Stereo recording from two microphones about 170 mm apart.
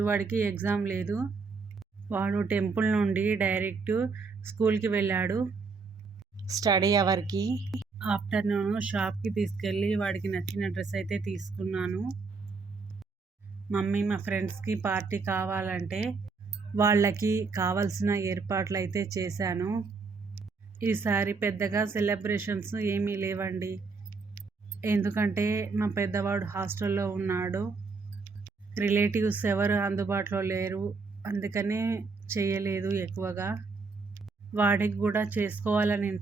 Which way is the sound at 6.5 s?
20° right (ahead or behind).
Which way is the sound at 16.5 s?
20° right (ahead or behind).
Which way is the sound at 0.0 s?
10° right (ahead or behind).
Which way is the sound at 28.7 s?
15° right (ahead or behind).